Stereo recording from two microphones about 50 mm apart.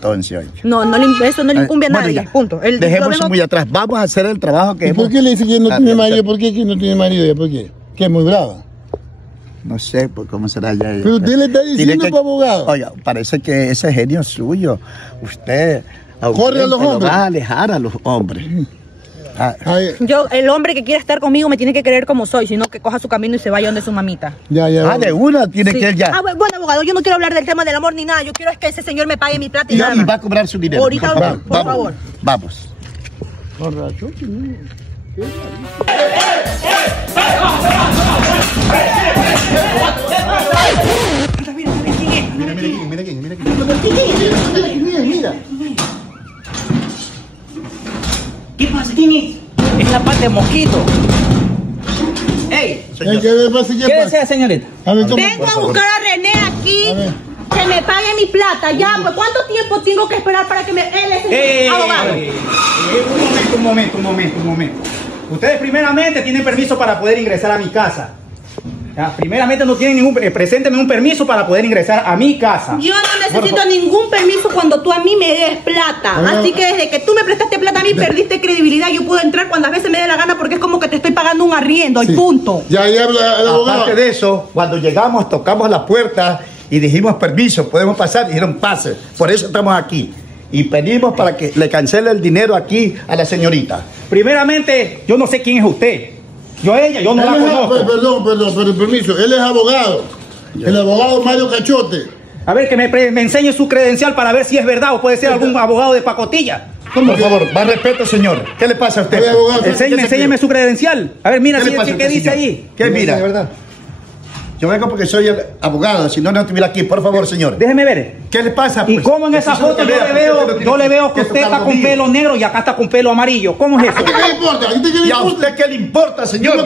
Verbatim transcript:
todo en sí hoy. No, no le, eso no le incumbe a nadie, bueno, punto. El, dejemos eso muy atrás, vamos a hacer el trabajo que ¿Y hemos... ¿Por qué le dice que no tiene marido? ¿Por qué que no tiene marido? ¿Por qué? ¿Que es muy brava? No sé por cómo será ya ella. Pero usted le está diciendo para abogado. Oiga, parece que ese genio suyo, usted... Corre a los hombres. Va a alejar a los hombres. Ah. Yo, el hombre que quiera estar conmigo me tiene que querer como soy, sino que coja su camino y se vaya donde su mamita. Ya, ya. Ah, de una tiene sí. que ir ya. Ah, bueno, abogado, yo no quiero hablar del tema del amor ni nada. Yo quiero es que ese señor me pague mi plata y, y nada. Y va a cobrar su dinero. Ahorita, por, por, por favor. Vamos. Borracho, ¿qué? Mira, mira quién, mira quién, mira quién. Mira, mira. ¿Qué pasa? ¿Quién es? Es la parte de Mosquito. ¡Ey! ¿Qué, ¿Qué, pasa, qué, ¿Qué desea, señorita? A ver, vengo a buscar a René aquí, a que me pague mi plata. Ya, pues, ¿cuánto tiempo tengo que esperar para que me... Él es el abogado? Eh, eh, un momento, un momento, un momento, un momento. Ustedes primeramente tienen permiso para poder ingresar a mi casa. Ya, primeramente no tienen ningún... Eh, presénteme un permiso para poder ingresar a mi casa. Yo no necesito ningún permiso cuando tú a mí me des plata. Ah. Así que desde que tú me prestaste plata a mí, de... perdiste credibilidad. Yo puedo entrar cuantas veces me dé la gana porque es como que te estoy pagando un arriendo, sí. Y punto. Ya, ya habla el abogado. Aparte de eso, cuando llegamos, tocamos la puerta y dijimos permiso, podemos pasar, y dijeron pase. Por eso estamos aquí. Y pedimos para que le cancele el dinero aquí a la señorita. Primeramente, yo no sé quién es usted. Yo a ella, yo no él la conozco. Es, perdón, perdón, perdón, permiso. Él es abogado. Yeah. El abogado Mario Cachote. A ver, que me, me enseñe su credencial para ver si es verdad o puede ser algún abogado de pacotilla. ¿Cómo? Por favor, más respeto, señor. ¿Qué le pasa a usted? Abogado, enséñeme, enséñeme su credencial. A ver, mira, ¿qué, si, ¿qué dice ahí? ¿Qué mira? ¿De verdad? Yo vengo porque soy abogado, si no, no estuviera aquí. Por favor, señor. Déjeme ver. ¿Qué le pasa? Pues, ¿y cómo en esa foto yo le veo, yo le veo que usted está con pelo negro y acá está con pelo amarillo? ¿Cómo es eso? ¿A usted qué le importa? ¿Y a usted qué le importa, señor?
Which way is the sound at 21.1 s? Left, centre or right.
Right.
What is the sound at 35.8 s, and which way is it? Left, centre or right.
Speech, left.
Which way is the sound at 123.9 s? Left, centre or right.
Centre.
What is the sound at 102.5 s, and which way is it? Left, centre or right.
A man's voice, left.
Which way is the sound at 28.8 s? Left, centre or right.
Centre.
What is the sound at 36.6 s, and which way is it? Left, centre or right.
Music, centre.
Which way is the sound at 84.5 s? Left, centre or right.
Left.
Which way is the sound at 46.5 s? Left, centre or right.
Left.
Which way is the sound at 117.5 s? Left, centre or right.
Left.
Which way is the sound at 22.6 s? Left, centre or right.
Centre.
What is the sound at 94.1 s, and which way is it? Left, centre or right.
A man's voice, left.